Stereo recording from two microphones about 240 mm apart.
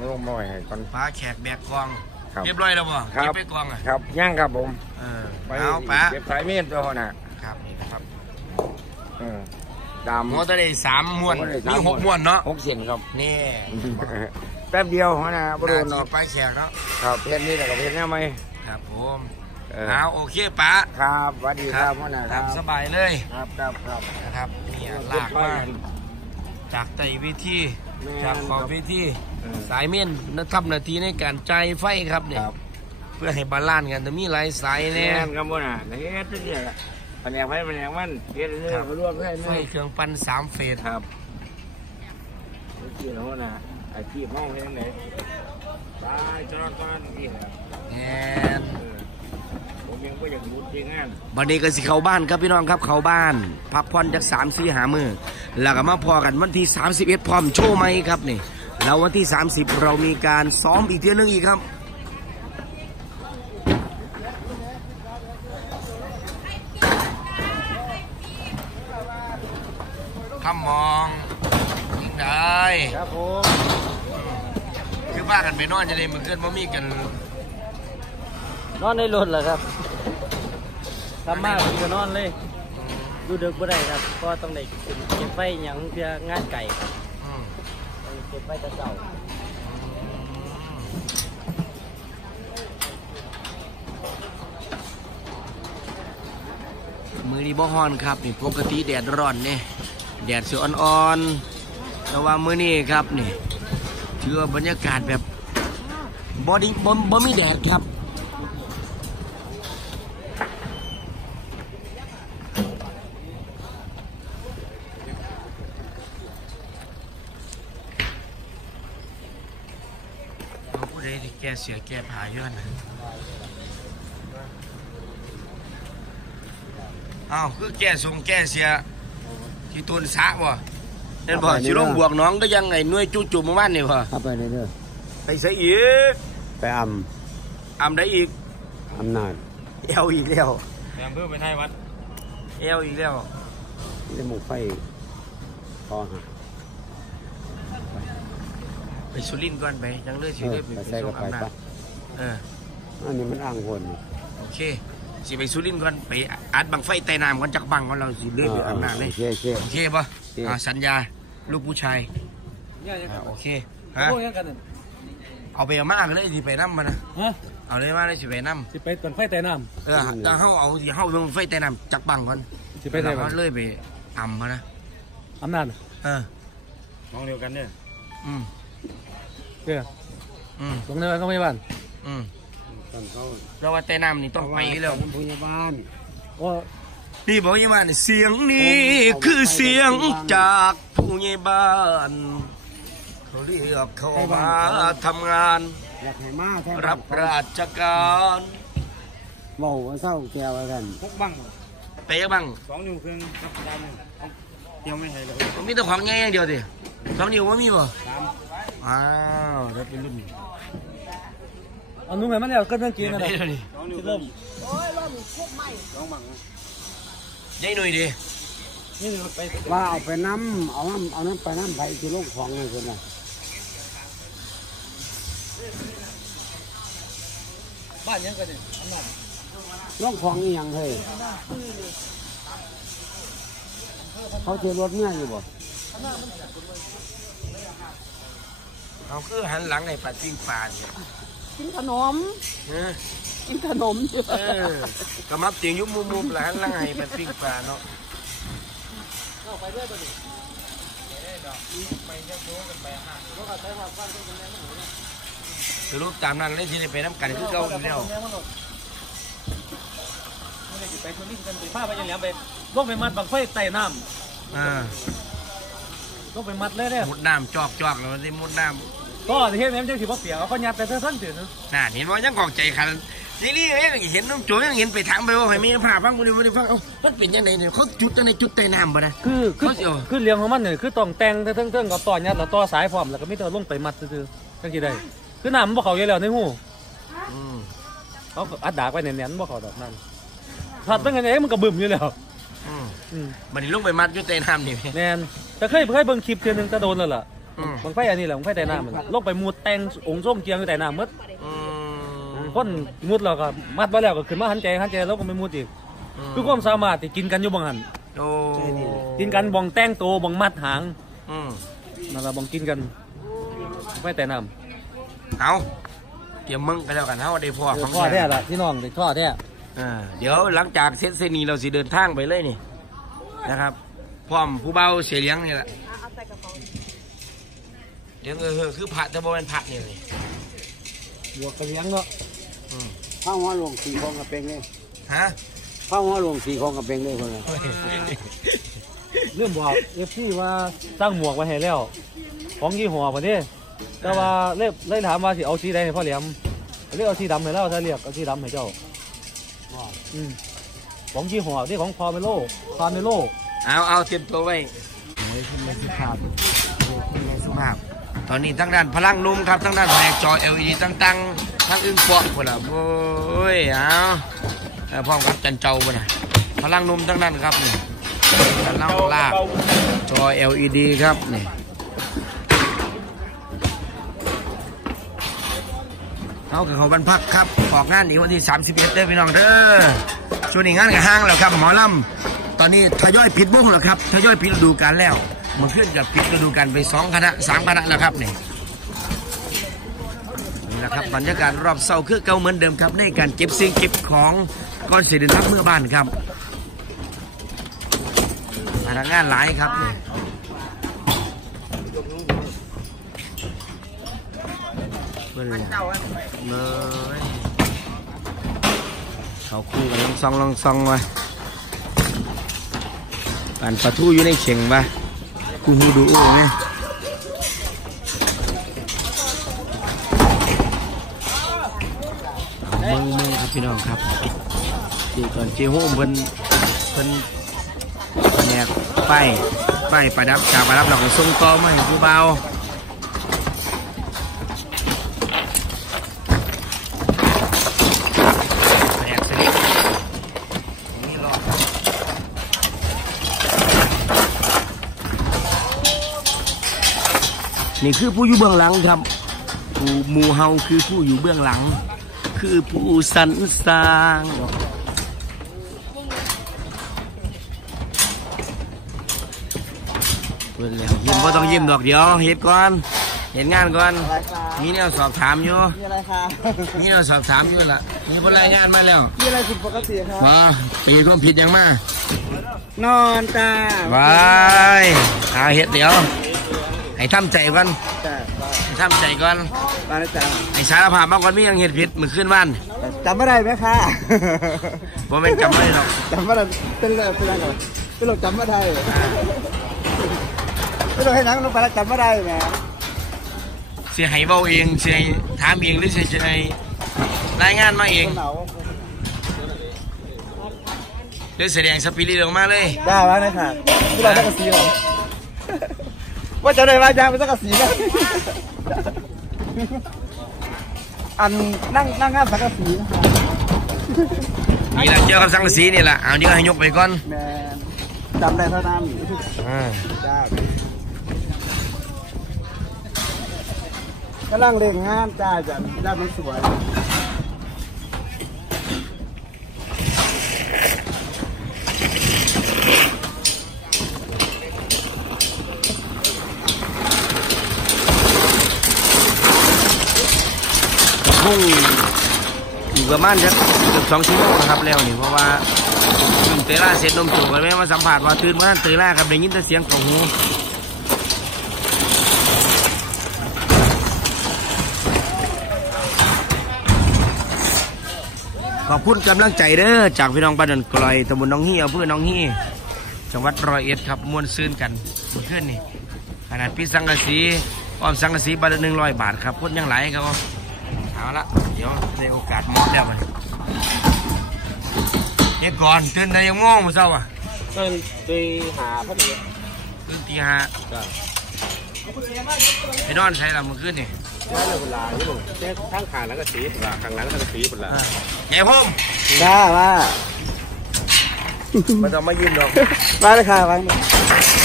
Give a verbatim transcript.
ลงมาให้ก่อนพาแขกแบกกองเรียบร้อยแล้วบ่เก็บไปกองอ่ะครับย่างครับผมเออเอาปะเก็บสายเมียนตัวน่ะครับนี่นะครับเออดำหัวตะเลสามม้วนนี่หกม้วนเนาะหกเสียงครับนี่แป๊บเดียวนะบริเวณนอกไปแขกเนาะครับเพชรนี่แต่กับเพชรนี่ไหมครับผมเอาโอเคปะครับสวัสดีครับพ่อหน้าครับสบายเลยครับครับครับนะครับนี่ลากมาจากไต่วิธีจากขอบวิธีสายเม่นนะทำนาทีในการใจไฟครับเนี่ยเพื่อให้บาลานซ์กันจะมีหลายสายแน่ครับพ่อหน้าในเอสเนี่ยแผนกไฟแผนกมันเอสเนี่ยเขารวมให้ไฟเครื่องปั่นสามเฟสครับที่นะพ่อหน้าอาชีพห้องเพลงไหนตายจอดก่อนนี่แหละแอนผมยังก็อยากรู้จริงงั้นวันนี้ก็สิเข้าบ้านครับพี่น้องครับเข้าบ้านพักผ่อนจากสามสี่หามือแล้วก็มาพอกันวันที่สามสิบเอ็ดพร้อมโชว์ไหมครับนี่แล้ววันที่สามสิบเรามีการซ้อมอีกเที่ยวนึงอีกครับคำมองยิงได้ครับผมคือบ้ากันไปนอนจะได้มันเกินว่ามีกันนอนในรถเหรอครับทำมากผมจะนอนเลยดูดึกไม่ได้ครับก็ต้องได้เก็บไฟอย่างเพื่องานไก่ครับเก็บไฟกระเจ้ามือนี้บ่ฮ้อนครับนี่ปกติแดดร้อนเนี่ยแดดสวยอ่อนๆแต่ว่ามื้อนี้ครับนี่ถือว่าบรรยากาศแบบบ่ดิบ่บ่มีแดดครับผู้ใดที่แก้เสียแก้ผาย้อนอ้าวคือแก้ทรงแก้เสียที่ต้นสะบ่เห็นบ่สิลงบวกน้องก็ยังไงหน่วยจุ่มๆมาบ้านนี่บ่ครับไปเด้อไปใส่อีกไปอ่ำอ่ำได้อีกอำนาจเอวอีกแล้วแอมเพื่อไปไทยวัดเอวอีกแล้วนี่จะหมกไฟพอฮะไปสุรินทร์ก่อนไปยังเลือดสิเลือดไปใส่กับไปปะเอออันนี้มันอ่างวนโอเคสิไปสุรินทร์ก่อนไปอัดบังไฟไต่น้ำก่อนจากบังก่อนเราสิเลือดไปอ่างน้ำเลยโอเคโอเคป่ะสัญญาลูกผู้ชายโอเคฮะเอาไปเอามากเลยสิไปน้ำมานะเอาเลยมาเลยสิไปน้ำสิไปบังไฟไต่น้ำเออจะเข้าเอาสิเข้าบังไฟไต่น้ำจากบังก่อนสิไปไต่น้ำเลยไปอ่ำมานะอ่ำน้ำเออ น้องเดียวกันเนี่ยอืมเดี๋ยวอืมตรงนี้มันก็ไม่บ้านอืมเราว่าแต่น้ำนี่ต้องไปแล้วพยาบาลก็ที่พยาบาลเสียงนี้คือเสียงจากผู้ใหญ่บ้านเขาเรียกเขามาทำงานรับราชการเบาเศร้าแก้วกันพกบังไปยังบังสองนิ้วครึ่งครับดาวเดียวไม่ให้เลยมีแต่ของแง่อย่างเดียวดิสองนิ้วว่ามีบ่อ้าวได้เป็นรุ่นเอานุ่งไงมันแล้วก็ต้องกินอะไรสองนิ้วเริ่มโอ้ยเริ่มพวกใหม่สองบังยัยหน่อยดิว่าเอาไปน้ำเอาน้ำเอาน้ำไปน้ำไปที่โลกของเลยคนน่ะบ้านยังกันเนี่ยโลกของนี่ยังเฮ้ยเขาเทรถเนี่ยอยู่บ่เขาคือหันหลังในปัดปิ้งปลาเนี่ยกินขนมกินขนมเออกำลังเตียงยุบมุมมุมหลังหลังให้ปัดปิ้งปลาเนาะไปด้วยตัวนี้ไปจะโดนกันไปห่างรถใช้ความสั้นกันแน่สรุปตามนั้นเลยที่ได้ไปน้ำกันคือเก่าอยู่แล้วไม่ได้ไปคนนี้กันไปผ้าไปยังเหลือไปลงไปมัดบังไฟไต่น้ำอ่าลงไปมัดเลยเนี่ยมุดน้ำจอกจอกเลยที่มุดน้ำก็ที่เห็นแม่ยังถือว่าเปียกเขาหยัดไปเท่านั้นเถอะน่ะเห็นว่ายังกองใจขันทีนี้เห็นน้ำโจยังเห็นไปทางไปว่าให้มีผ่าฟังบุรีบุรีฟังเอ้ามันเป็นยังไงเนี่ยเขาจุดในจุดใต้น้ำบ่ได้คือคือคือเลี้ยงของมันเนี่ยคือต้องแต่งเทิงๆกับต่อยัดแล้วต่อสายพร้อมแล้วก็ไม่ต้องลงไปมัดซื่อๆจังกี่ได้คือน้ำมันบ่เขาเยอะแล้วในหูเขาอัดดากไปเนียนๆบ่เขาดอกนั่นถัดเป็นไงเนี่ยมันกระบึ้มอยู่แล้วมันนี่ลงไปมัดอยู่ใต้น้ำนี่แน่นแต่เคยเคยเบิ่งคลิปเทียนหนึ่งจะโดนแล้วล่ะบางไฟอันนี้แหละบางไฟใต้น้ำมันลงไปมุดแต่งองค์ส้มเกียงอยู่ใต้น้ำมัดคนมุดเราก็มัดไว้แล้วก็ขึ้นมาหันใจหันใจแล้วก็ไม่มุดอีกคือความสามารถที่กินกันอยู่บางหันกินกันบองแต้งโตบองมัดหางนั่นแหละบองกินกันไฟใต้น้ำ เอาเตรียมมึงกันแล้วกันเอาได้พอของแท้ละพี่น้องได้ทอดแท้เดี๋ยวหลังจากเซตเซนีเราสิเดินทางไปเลยนี่นะครับพร้อมผู้เบาเสียเลี้ยงนี่แหละเลี้ยงเออคือผัดจะโบเป็นผัดนี่เลยบวกกับเลี้ยงเนาะข้าวหัวหลวงสีของกระเปงเลยฮะข้าวหัวหลวงสีของกระเปงเลยคนละเรื่องบอกเอฟซีว่าตั้งหมวกไว้ให้แล้วของยี่ห้อประเทศแต่ว่าเล่เล่ถามว่าสิเอาสีใดให้พ่อเหลี่ยมเรียกเอาสีดำให้แล้วถ้าเรียกเอาสีดำให้เจ้าอืมของยี่ห้อที่ของพอเมโลพอเมโลเอาเอาเตรียมตัวไว้ไม่สุภาพไม่สุภาพตอนนี้ทั้งด้านพลังนุ่มครับทั้งด้านแผงจอ แอล อี ดี ตั้งๆทั้งอึ้งเกาะคนละโอ้ยเอาพร้อมกับจันเจ้าคนละพลังนุ่มทั้งด้านครับนี่กันเล่าลากจอ แอล อี ดี ครับนี่เขากับเขาบรรพักครับออกงานอีกวันที่สามสิบเอ็ดเด้อพี่น้องเด้อช่วงนี้งานกับห้างแล้วครับหมอลำตอนนี้ทยอยปิดวงแล้วครับทยอยปิดฤดูกาลแล้วเมื่อขึ้นกับปิดฤดูกาลไปสองคณะสามคณะแล้วครับนี่นี่แหละครับบรรยากาศรอบเสาคือเก่าเหมือนเดิมครับในการเก็บสิ่งเก็บของก่อนเสด็จทัพเมื่อบ้านครับพนักงานหลายครับเลยเขาคู่กันลองซองลองซองมาปั่นปลาทูอยู่ในเข่งปะคุณดูโอ้ยมึงมึงครับพี่น้องครับที่ก่อนเจ้าโฮมเพิ่นเพิ่นแนกไปไปประดับจากประดับหลอกส่งต่อมาให้ผู้เบานี่คือผู้อยู่เบื้องหลังครับผู้หมู่เฮาคือผู้อยู่เบื้องหลังคือผู้สรรสร้างเปิดแล้วยิ้มก็ต้องยิ้มดอกเดียวเห็นก่อนเห็นงานก่อนมีเนี่ยสอบถามอยู่มีอะไรคะมีเนี่ยสอบถามอยู่ล่ะมีคนรายงานมาแล้วมีอะไรผิดปกติครับมาปีก็ผิดยังมานอนตาว้ายหาเห็ดเดียวให้ทำใจก่อนให้ทำใจก่อนให้สารภาพบางคนมียังเห็ดผิดมือขึ้นบ้านจำไม่ได้ไหมคะบ่ไม่จำไม่ได้หรอกจำไม่ได้เป็นเลยเป็นอะไรก่อนเป็นหลอกจำไม่ได้เป็นหลอกให้นังลงไปแล้วจำไม่ได้แหมเสียหายเบาเองเสียถามเองหรือเสียใจรายงานมาเองเรื่องแสดงสปิริตออกมาเลยได้แล้วนะค่ะที่เราต้องสีหรอว่าจะได้รายยางเป็นสักสีนะอันนั่งนั่งงานสักสีนี่แหละเจอกับสังสีนี่แหละเอาเดี๋ยวให้ยกไปก่อนจำได้เท่านั้นกำลังเล่นงานจ้าจ้ะด้านมันสวยอยู่ประมาณจะเกือบสองชั่วโมงครับแล้วนี่เพราะว่าตื่นเตล่าเสร็จนมจุกกันแม่มาสัมผัสว่าตื่นมาตื่นล่าครับได้ยินแต่เสียงของหูขอบคุณกำลังใจเด้อจากพี่น้องบ้านดอนกลอยตำบลน้องฮี่อำเภอน้องฮี่จังหวัดร้อยเอ็ดครับมวลซื่นกันเพื่อนนี่ขนาดพี่สังกะสีอ้อมสังกะสีบาทละหนึ่งร้อยบาทครับพ้นยังไหลครับเอาละเดี๋ยวในโอกาสหมดแล้วไปเด็กก่อนตื่นได้ยังง่วงมั้งเจ้าอ่ะตื่นตีหาพอดีตื่นตีหาไปนอนใช้ละเมื่อคืนนี่ใช่เลยเวลาที่ผมแค่ข้างขาแล้วก็สีเวลาข้างหลังแล้วก็สีเวลาใหญ่พุ่มจ้าว่ามันต้องมายืนดอกมาเลยค่ะมา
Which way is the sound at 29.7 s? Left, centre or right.
Centre.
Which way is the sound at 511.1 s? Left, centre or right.
Centre.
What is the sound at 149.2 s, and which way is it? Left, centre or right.
Speech, centre.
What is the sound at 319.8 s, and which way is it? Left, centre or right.
A man's voice, centre.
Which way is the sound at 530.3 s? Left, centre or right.
Right.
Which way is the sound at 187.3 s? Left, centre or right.
Centre.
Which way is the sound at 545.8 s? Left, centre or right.
Centre.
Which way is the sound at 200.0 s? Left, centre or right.
Centre.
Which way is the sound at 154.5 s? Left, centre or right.
Centre.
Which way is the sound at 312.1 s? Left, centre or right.
Centre.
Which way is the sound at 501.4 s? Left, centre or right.
Centre.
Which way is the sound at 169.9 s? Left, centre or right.
Centre.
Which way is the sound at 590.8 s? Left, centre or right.
Left.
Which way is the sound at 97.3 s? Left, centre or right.
Centre.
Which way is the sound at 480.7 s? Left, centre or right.
Centre.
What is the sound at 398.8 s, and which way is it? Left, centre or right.
Speech, centre.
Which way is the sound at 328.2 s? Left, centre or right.
Centre.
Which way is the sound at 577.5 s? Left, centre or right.
Centre.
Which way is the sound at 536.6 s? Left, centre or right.
Centre.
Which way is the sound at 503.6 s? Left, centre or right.
Left.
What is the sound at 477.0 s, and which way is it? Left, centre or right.
Speech, centre.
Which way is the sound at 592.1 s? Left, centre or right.
Left.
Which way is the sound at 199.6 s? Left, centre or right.
Right.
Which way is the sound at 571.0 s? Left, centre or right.
Centre.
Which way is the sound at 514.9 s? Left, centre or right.
Centre.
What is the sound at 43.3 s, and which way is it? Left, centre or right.
Speech, centre.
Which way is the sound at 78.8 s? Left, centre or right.
Centre.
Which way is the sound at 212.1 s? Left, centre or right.
Centre.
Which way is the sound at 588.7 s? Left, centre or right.
Left.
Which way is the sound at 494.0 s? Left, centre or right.
Centre.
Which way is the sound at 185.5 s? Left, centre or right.
Right.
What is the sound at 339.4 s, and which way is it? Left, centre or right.
Speech, right.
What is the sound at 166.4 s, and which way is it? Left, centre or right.
Speech, centre.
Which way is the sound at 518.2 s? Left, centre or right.
Centre.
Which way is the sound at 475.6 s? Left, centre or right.
Centre.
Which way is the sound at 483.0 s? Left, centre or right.
Centre.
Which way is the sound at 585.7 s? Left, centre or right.
Centre.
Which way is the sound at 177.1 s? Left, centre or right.
Left.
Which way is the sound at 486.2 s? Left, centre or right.
Centre.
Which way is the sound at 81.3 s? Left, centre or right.
Centre.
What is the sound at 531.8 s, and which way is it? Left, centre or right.
Vehicle, right.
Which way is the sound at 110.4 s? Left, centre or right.
Centre.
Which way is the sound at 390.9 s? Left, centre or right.
Centre.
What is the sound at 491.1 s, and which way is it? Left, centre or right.
Speech, centre.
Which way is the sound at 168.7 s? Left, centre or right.
Left.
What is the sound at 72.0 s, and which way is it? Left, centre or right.
Artillery fire, centre.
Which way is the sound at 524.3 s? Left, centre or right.
Right.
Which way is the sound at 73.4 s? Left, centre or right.
Left.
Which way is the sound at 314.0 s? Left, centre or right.
Centre.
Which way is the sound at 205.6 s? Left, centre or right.
Centre.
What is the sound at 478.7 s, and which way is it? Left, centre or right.
Speech, centre.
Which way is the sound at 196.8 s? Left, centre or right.
Centre.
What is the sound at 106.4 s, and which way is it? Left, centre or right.
Speech, centre.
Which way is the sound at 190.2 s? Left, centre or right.
Centre.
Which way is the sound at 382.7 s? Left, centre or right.
Centre.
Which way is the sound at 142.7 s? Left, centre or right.
Centre.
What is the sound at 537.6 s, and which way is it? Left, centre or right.
Crushing, centre.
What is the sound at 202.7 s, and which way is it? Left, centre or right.
Speech, left.